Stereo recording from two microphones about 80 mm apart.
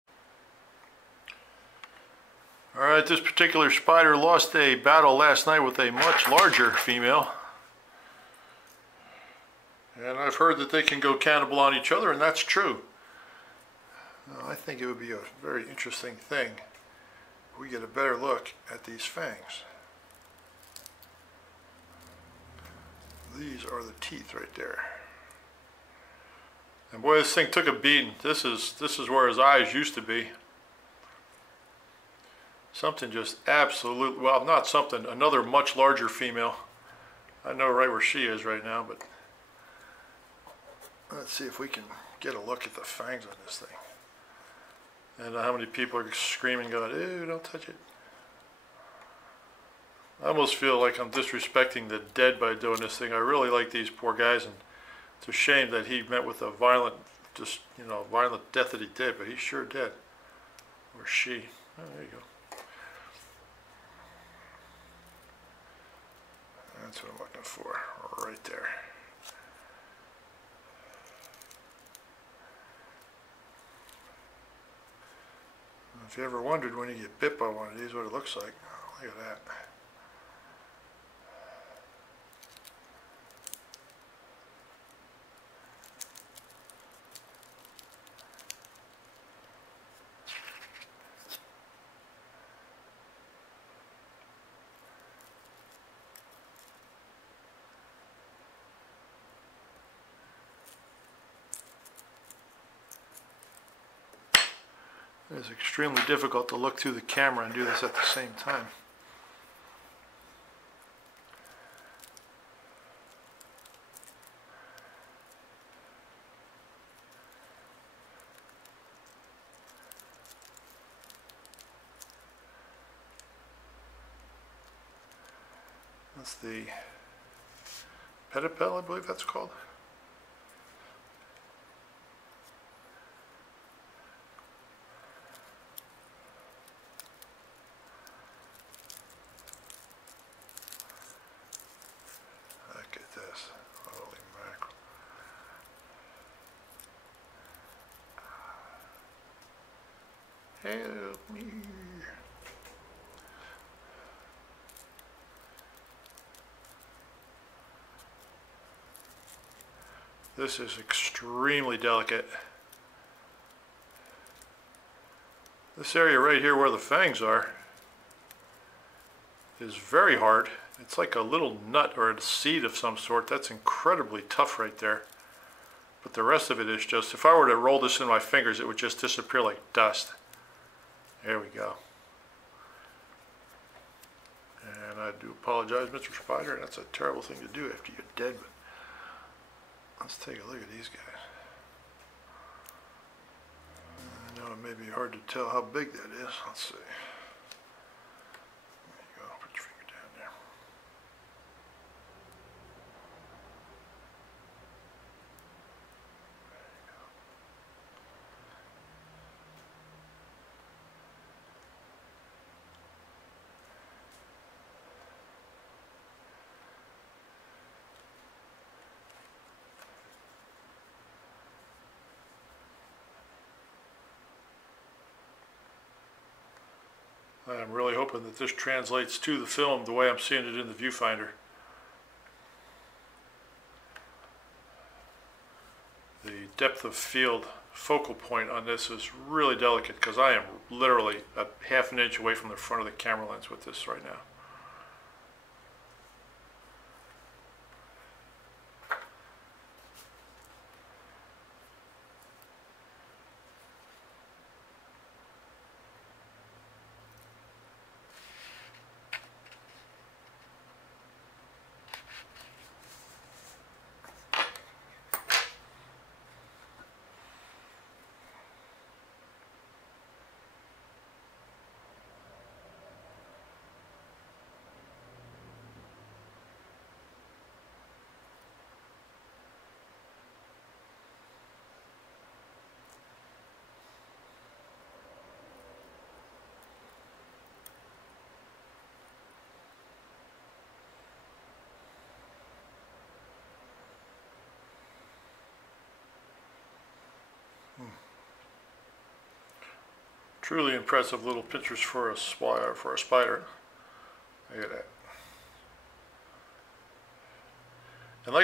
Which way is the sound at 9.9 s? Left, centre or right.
Centre.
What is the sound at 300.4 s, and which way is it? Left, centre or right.
Speech, centre.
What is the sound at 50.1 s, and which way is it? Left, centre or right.
Speech, centre.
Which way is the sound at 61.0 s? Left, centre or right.
Centre.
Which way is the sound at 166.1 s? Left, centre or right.
Centre.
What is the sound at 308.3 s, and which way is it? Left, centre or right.
Speech, centre.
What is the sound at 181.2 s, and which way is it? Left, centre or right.
Speech, centre.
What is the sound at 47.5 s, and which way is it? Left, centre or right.
Speech, centre.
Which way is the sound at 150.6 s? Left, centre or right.
Centre.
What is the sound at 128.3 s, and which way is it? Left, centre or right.
Speech, centre.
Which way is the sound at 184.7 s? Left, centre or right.
Centre.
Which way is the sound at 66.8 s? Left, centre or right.
Centre.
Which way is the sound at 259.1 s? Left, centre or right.
Left.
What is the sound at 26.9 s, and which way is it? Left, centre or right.
Speech, centre.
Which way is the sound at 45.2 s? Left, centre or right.
Centre.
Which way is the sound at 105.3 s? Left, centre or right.
Centre.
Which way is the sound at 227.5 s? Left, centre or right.
Centre.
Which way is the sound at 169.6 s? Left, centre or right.
Centre.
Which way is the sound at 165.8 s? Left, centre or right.
Centre.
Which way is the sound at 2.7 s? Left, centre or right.
Centre.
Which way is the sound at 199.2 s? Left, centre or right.
Centre.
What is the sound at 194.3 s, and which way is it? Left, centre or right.
A man's voice, centre.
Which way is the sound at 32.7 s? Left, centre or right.
Centre.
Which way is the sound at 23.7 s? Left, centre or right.
Centre.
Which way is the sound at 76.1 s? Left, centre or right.
Centre.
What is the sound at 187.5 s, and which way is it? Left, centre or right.
Speech, right.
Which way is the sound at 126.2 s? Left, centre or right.
Centre.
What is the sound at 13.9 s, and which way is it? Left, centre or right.
Speech, centre.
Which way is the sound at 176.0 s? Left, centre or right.
Centre.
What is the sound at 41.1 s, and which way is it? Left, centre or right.
Speech, centre.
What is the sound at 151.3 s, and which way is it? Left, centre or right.
Speech, right.